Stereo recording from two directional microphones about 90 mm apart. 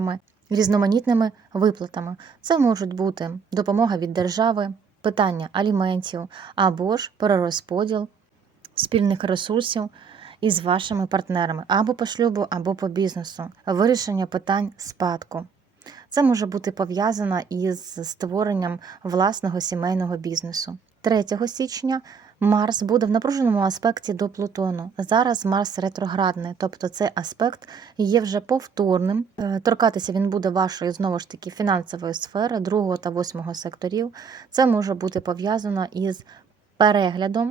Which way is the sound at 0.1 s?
50° right (ahead or behind).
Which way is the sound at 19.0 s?
50° right (ahead or behind).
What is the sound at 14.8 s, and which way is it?
Speech, 40° right (ahead or behind).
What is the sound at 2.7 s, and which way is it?
A woman's voice, 45° right (ahead or behind).